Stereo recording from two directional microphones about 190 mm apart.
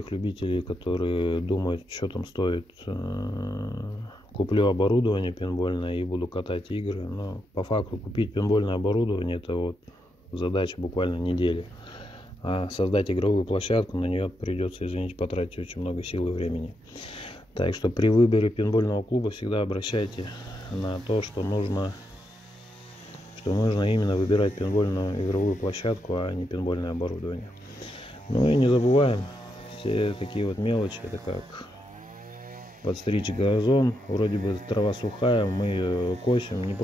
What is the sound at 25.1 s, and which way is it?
Speech, 35° left (ahead or behind).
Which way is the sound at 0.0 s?
25° left (ahead or behind).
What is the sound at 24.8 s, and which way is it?
Speech, 15° left (ahead or behind).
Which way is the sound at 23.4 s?
20° left (ahead or behind).